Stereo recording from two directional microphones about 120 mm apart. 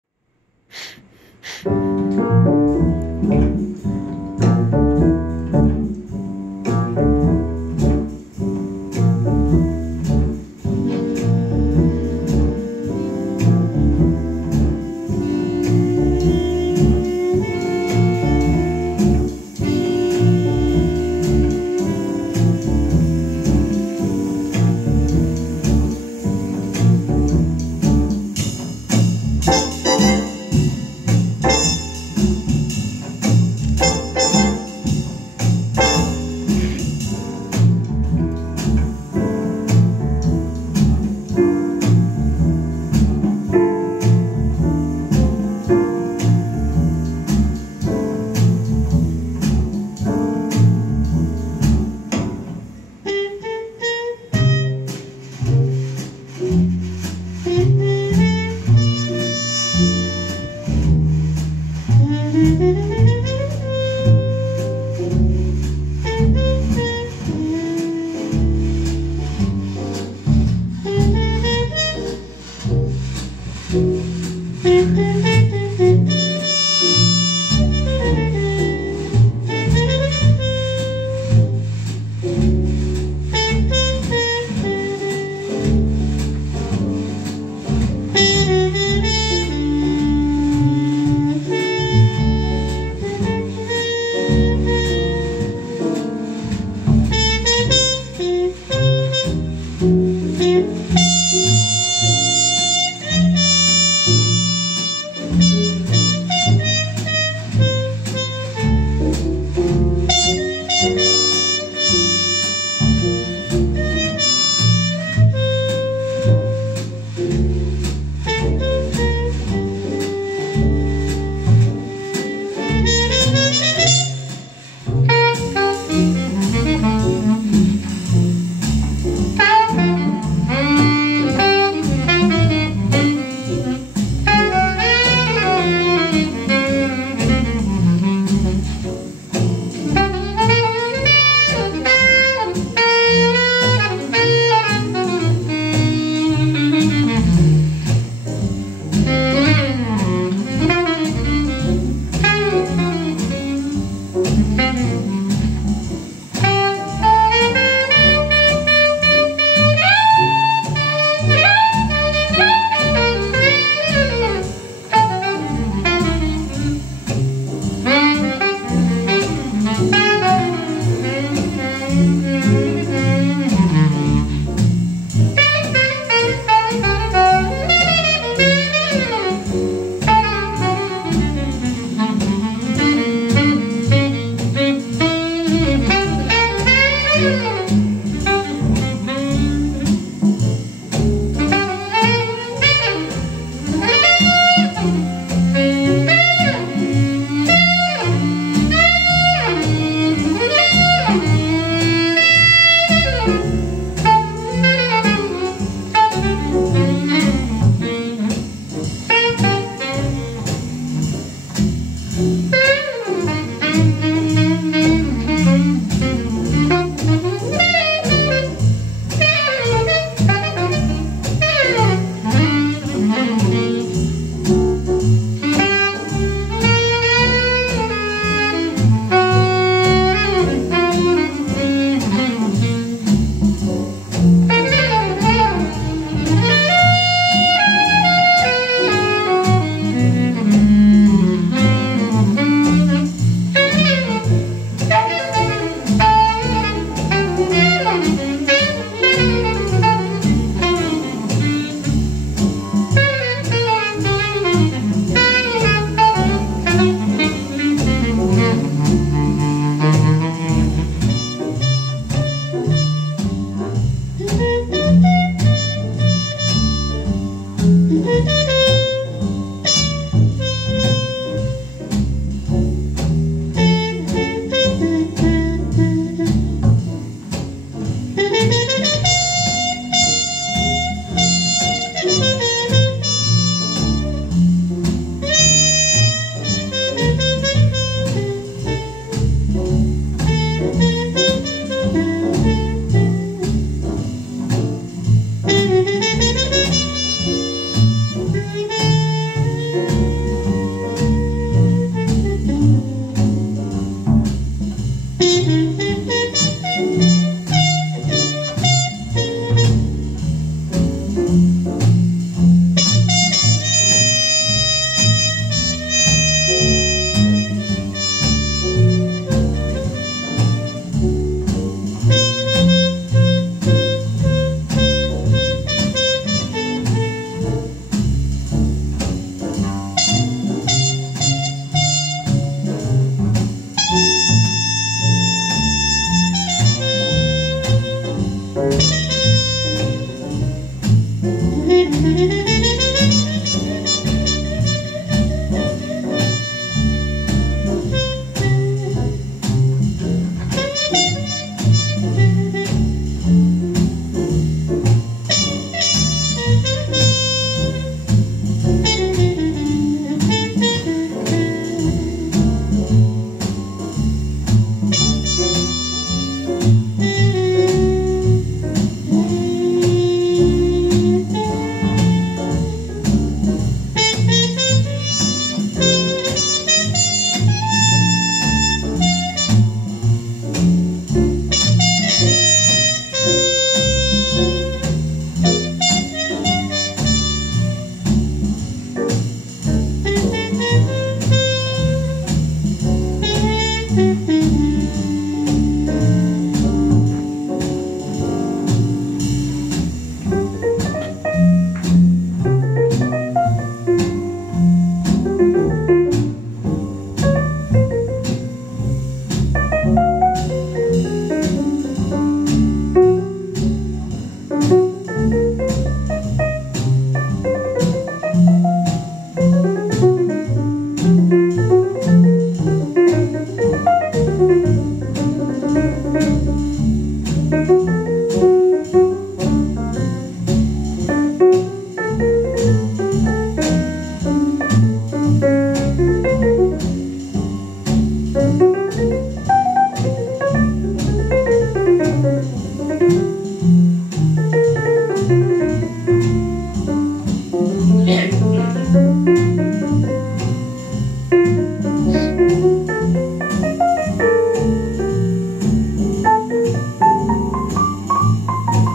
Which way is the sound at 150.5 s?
40° left (ahead or behind).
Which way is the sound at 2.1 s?
40° right (ahead or behind).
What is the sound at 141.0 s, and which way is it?
Music, 40° left (ahead or behind).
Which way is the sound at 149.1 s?
15° right (ahead or behind).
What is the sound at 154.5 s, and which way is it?
Jazz, 35° left (ahead or behind).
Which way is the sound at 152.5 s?
35° left (ahead or behind).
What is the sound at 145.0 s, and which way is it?
Music, 35° left (ahead or behind).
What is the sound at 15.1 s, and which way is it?
Music, 30° left (ahead or behind).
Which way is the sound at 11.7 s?
30° left (ahead or behind).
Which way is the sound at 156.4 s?
35° left (ahead or behind).